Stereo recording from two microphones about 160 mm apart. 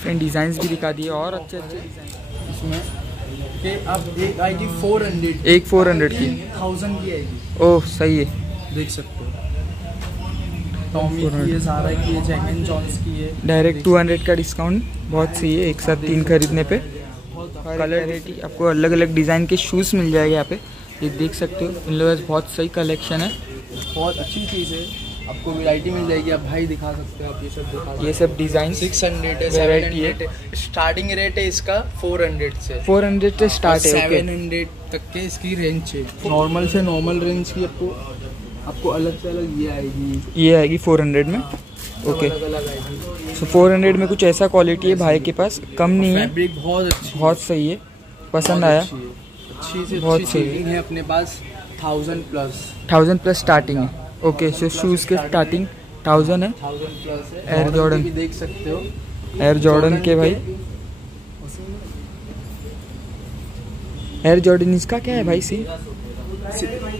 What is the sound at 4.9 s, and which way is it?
Speech, 25° right (ahead or behind).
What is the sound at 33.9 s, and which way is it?
A man's voice, 60° right (ahead or behind).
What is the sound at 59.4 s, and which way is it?
A man's voice, 10° right (ahead or behind).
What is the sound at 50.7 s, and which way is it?
Speech, 90° right.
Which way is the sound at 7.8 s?
20° right (ahead or behind).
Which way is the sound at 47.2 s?
15° right (ahead or behind).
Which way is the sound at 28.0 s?
5° right (ahead or behind).